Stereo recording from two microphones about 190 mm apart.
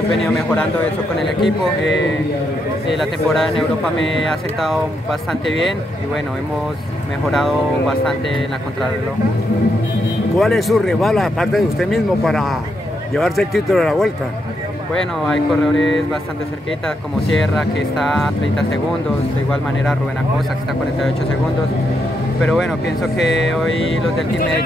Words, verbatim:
He venido mejorando eso con el equipo, eh, eh, la temporada en Europa me ha sentado bastante bien y bueno, hemos mejorado bastante en la contrarreloj. ¿Cuál es su rival aparte de usted mismo para llevarse el título de la Vuelta? Bueno, hay corredores bastante cerquitas como Sierra que está a treinta segundos, de igual manera Rubén Acosta que está a cuarenta y ocho segundos, pero bueno, pienso que hoy los del Team Medellín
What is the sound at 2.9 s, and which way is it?
Speech, centre (ahead or behind).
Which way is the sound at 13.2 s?
Centre (ahead or behind).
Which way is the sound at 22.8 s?
65° left (ahead or behind).